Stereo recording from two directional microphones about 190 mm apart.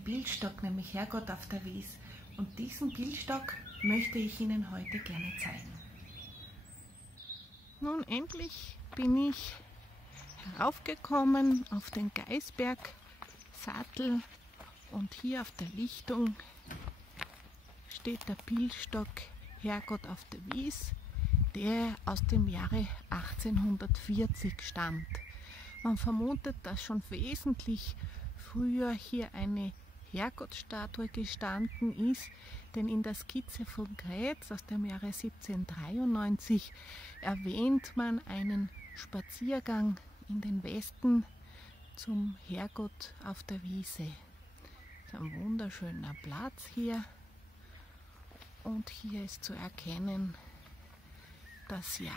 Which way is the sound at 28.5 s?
5° left (ahead or behind).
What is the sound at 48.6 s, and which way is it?
Speech, centre (ahead or behind).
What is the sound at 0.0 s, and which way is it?
Speech, 10° right (ahead or behind).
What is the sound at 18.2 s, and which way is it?
Speech, 5° left (ahead or behind).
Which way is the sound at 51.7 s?
5° left (ahead or behind).